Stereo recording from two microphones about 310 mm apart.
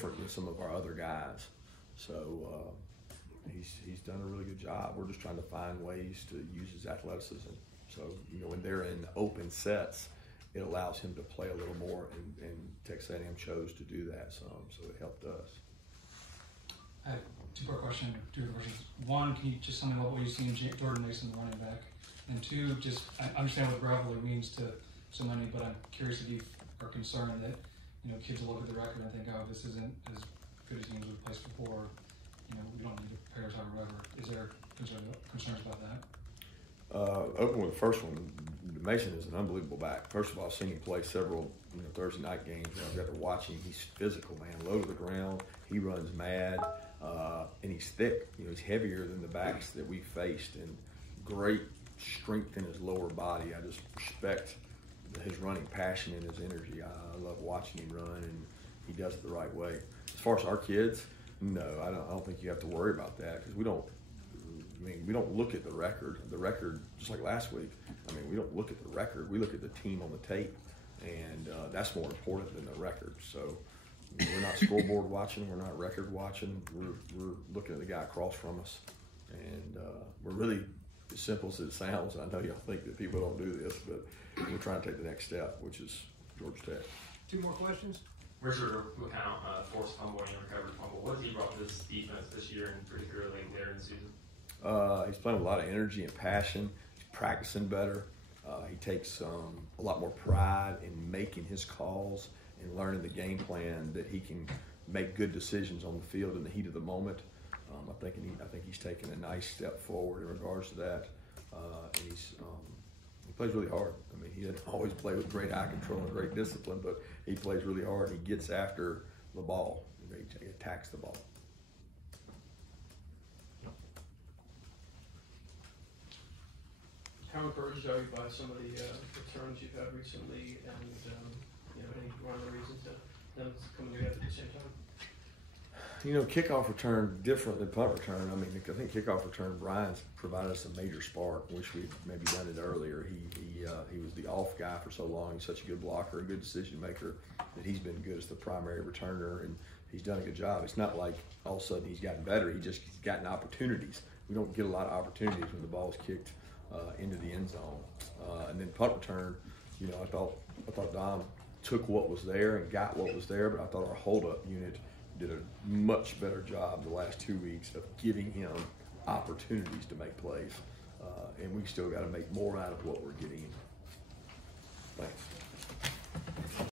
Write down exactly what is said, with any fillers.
with some of our other guys. So uh, he's he's done a really good job. We're just trying to find ways to use his athleticism. So, you know, when they're in open sets, it allows him to play a little more, and, and Texas A and M chose to do that some, so it helped us. I have a two-part question, two questions. One, can you just tell me about what you've seen Jordan Mason, running back? And two, just I understand what gravelly means to so many, but I'm curious if you are concerned that, you know, kids will look at the record and think, oh, this isn't as good as teams we've placed before. You know, we don't need to prioritize or whatever. Is there concern, concerns about that? Uh, open with the first one. Mason is an unbelievable back. First of all, I've seen him play several you know, Thursday night games. I've got to watch him. He's physical, man. Low to the ground. He runs mad, uh, and he's thick. You know, he's heavier than the backs that we faced, and great strength in his lower body. I just respect his running passion and his energy. I love watching him run, and he does it the right way. As far as our kids, no, I don't, I don't think you have to worry about that, because we don't. I mean, we don't look at the record. The record, just like last week, I mean, we don't look at the record. We look at the team on the tape, and uh, that's more important than the record. So we're not scoreboard watching. We're not record watching. We're, we're looking at the guy across from us, and uh, we're really, as simple as it sounds, I know y'all think that people don't do this, but we're trying to take the next step, which is Georgia Tech. Two more questions. Richard LeCounte, uh, forced fumble and recovered fumble. What has he brought to this defense this year, and particularly later in the season? Uh, he's playing with a lot of energy and passion. He's practicing better. Uh, he takes um, a lot more pride in making his calls and learning the game plan, that he can make good decisions on the field in the heat of the moment. Um, I think he, I think he's taken a nice step forward in regards to that. Uh, and he's um, he plays really hard. I mean, he doesn't always play with great eye control and great discipline, but he plays really hard. He gets after the ball. He attacks the ball. How encouraged are you by some of the uh, returns you've had recently, and um, you know, any rhyme or reason to them coming together at the same time? You know, kickoff return different than punt return. I mean, I think kickoff return, Brian's provided us a major spark. Wish we'd maybe done it earlier. He he uh, he was the off guy for so long. He's such a good blocker, a good decision maker, that he's been good as the primary returner, and he's done a good job. It's not like all of a sudden he's gotten better. He just he's gotten opportunities. We don't get a lot of opportunities when the ball's kicked Uh, into the end zone, uh, and then punt return. You know, I thought I thought Dom took what was there and got what was there, but I thought our hold-up unit did a much better job the last two weeks of giving him opportunities to make plays, uh, and we still got to make more out of what we're getting. Thanks.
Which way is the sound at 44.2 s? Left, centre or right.
Centre.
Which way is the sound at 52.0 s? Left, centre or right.
Centre.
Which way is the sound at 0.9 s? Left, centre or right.
Centre.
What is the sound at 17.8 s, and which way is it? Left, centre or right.
Speech, centre.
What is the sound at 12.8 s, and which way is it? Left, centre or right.
Speech, centre.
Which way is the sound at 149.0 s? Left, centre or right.
Centre.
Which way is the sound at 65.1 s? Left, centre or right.
Centre.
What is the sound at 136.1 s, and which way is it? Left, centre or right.
Speech, centre.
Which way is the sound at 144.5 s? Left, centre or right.
Centre.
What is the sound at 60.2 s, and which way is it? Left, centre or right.
Speech, centre.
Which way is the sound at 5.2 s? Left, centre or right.
Centre.